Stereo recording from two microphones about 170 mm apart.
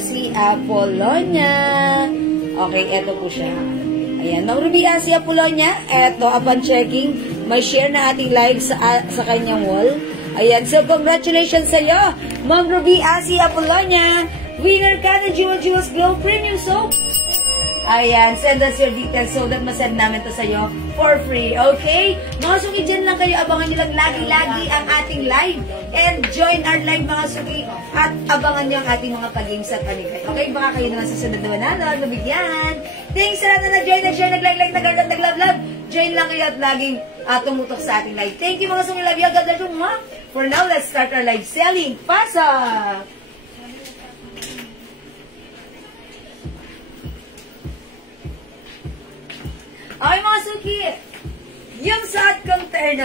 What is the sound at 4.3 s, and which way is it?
A woman's voice, 30° right (ahead or behind).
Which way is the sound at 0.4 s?
25° right (ahead or behind).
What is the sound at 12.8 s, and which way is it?
A woman's voice, 20° right (ahead or behind).